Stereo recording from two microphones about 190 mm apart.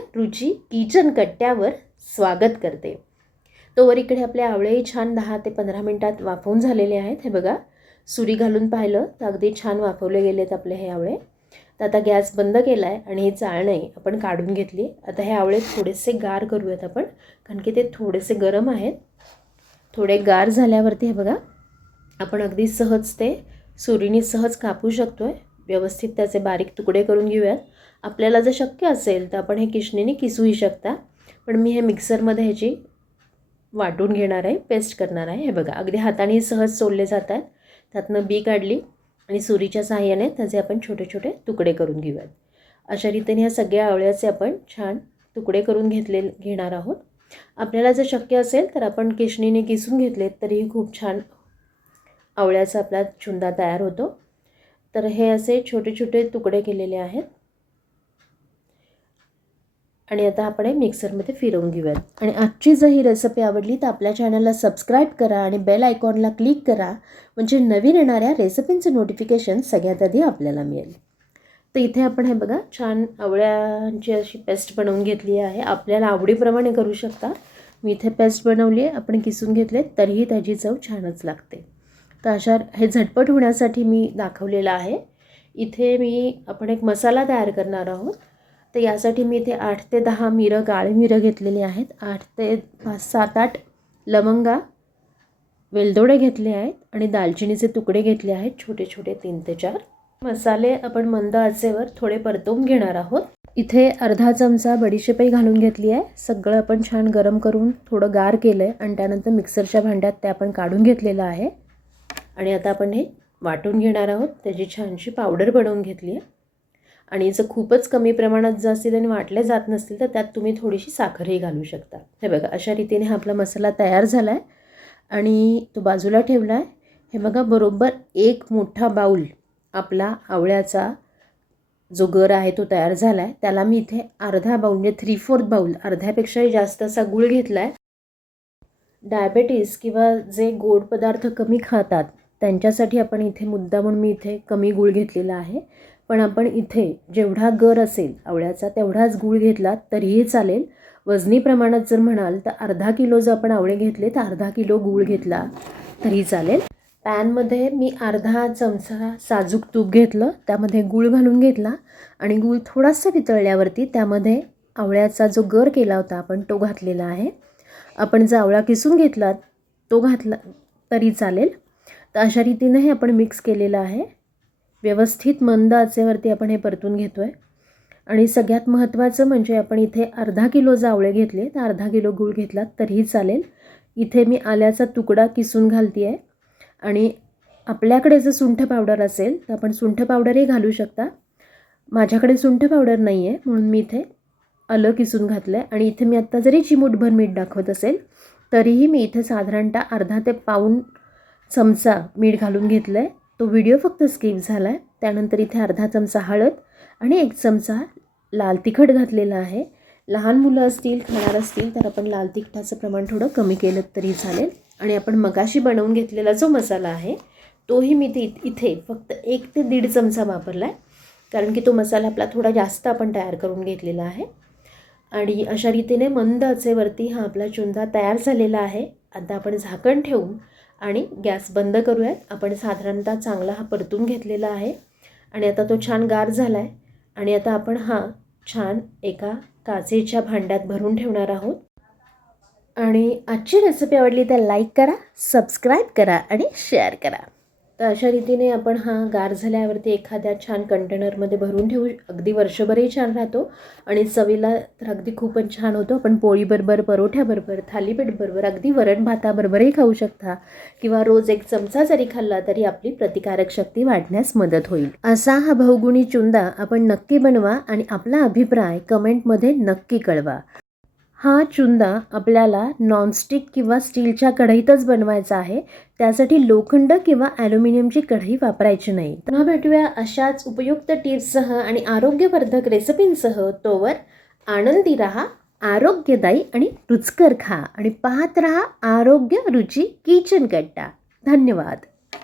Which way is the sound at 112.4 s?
5° right (ahead or behind).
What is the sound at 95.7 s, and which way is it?
A woman's voice, 10° right (ahead or behind).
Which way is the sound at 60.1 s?
5° right (ahead or behind).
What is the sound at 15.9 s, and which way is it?
A woman's voice, 5° right (ahead or behind).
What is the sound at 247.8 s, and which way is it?
A woman's voice, 10° right (ahead or behind).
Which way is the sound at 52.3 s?
5° right (ahead or behind).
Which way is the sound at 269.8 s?
5° right (ahead or behind).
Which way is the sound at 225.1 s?
10° right (ahead or behind).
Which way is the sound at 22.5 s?
5° right (ahead or behind).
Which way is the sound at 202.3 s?
5° right (ahead or behind).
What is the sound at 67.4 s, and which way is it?
A woman's voice, 20° right (ahead or behind).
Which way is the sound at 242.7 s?
5° right (ahead or behind).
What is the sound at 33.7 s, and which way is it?
A woman's voice, 5° right (ahead or behind).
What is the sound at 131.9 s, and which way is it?
A woman's voice, 15° right (ahead or behind).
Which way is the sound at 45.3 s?
5° right (ahead or behind).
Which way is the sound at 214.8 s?
15° right (ahead or behind).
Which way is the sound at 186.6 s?
10° right (ahead or behind).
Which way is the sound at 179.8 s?
5° right (ahead or behind).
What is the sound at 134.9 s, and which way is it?
A woman's voice, 10° right (ahead or behind).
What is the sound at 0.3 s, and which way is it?
A woman's voice, 5° right (ahead or behind).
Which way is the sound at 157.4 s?
Centre (ahead or behind).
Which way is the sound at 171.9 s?
5° right (ahead or behind).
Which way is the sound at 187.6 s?
10° right (ahead or behind).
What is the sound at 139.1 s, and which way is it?
A woman's voice, centre (ahead or behind).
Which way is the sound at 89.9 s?
5° right (ahead or behind).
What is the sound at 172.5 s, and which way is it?
A woman's voice, 5° right (ahead or behind).